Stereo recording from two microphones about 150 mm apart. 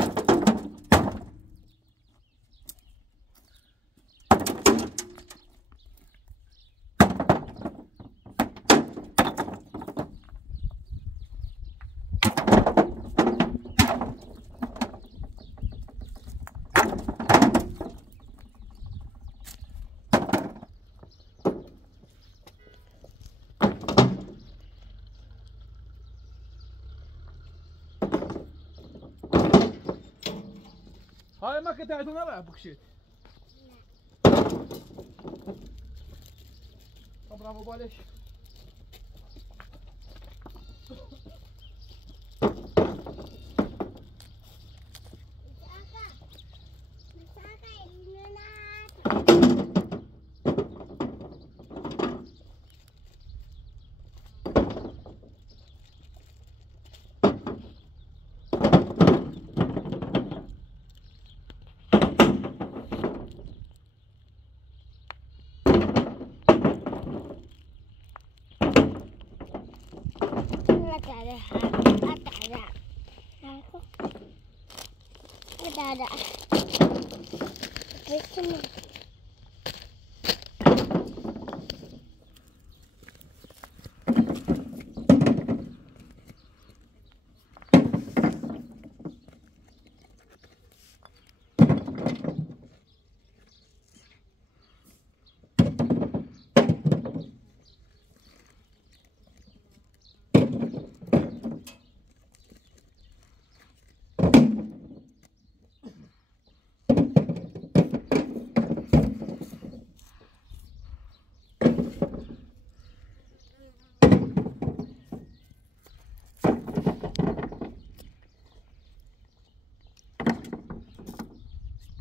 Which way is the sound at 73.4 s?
35° left (ahead or behind).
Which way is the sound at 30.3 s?
40° left (ahead or behind).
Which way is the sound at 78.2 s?
90° left.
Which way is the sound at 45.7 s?
50° left (ahead or behind).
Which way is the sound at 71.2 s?
35° left (ahead or behind).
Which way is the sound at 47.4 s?
55° left (ahead or behind).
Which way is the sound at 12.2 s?
15° right (ahead or behind).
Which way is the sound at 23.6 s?
20° left (ahead or behind).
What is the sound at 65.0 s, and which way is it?
Sheep, 20° left (ahead or behind).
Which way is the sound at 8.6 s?
40° right (ahead or behind).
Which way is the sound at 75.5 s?
30° left (ahead or behind).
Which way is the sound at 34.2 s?
20° left (ahead or behind).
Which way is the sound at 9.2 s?
15° right (ahead or behind).